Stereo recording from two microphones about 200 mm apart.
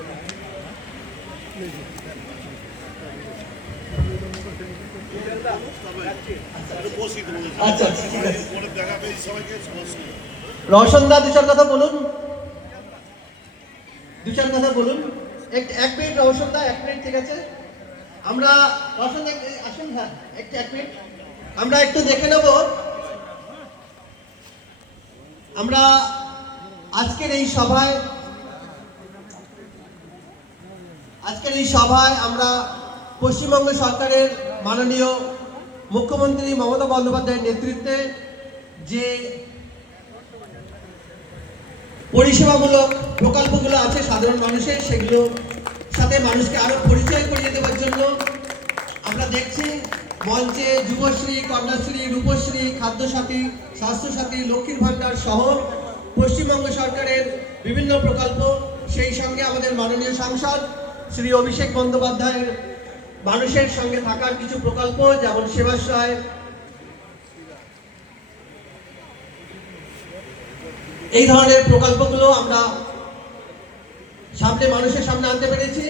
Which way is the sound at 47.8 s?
70° right (ahead or behind).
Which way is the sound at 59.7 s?
35° right (ahead or behind).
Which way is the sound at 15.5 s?
45° left (ahead or behind).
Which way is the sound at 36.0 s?
Centre (ahead or behind).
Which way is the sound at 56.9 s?
60° right (ahead or behind).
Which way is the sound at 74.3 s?
30° left (ahead or behind).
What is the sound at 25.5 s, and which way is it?
A man's voice, 40° right (ahead or behind).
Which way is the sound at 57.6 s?
55° right (ahead or behind).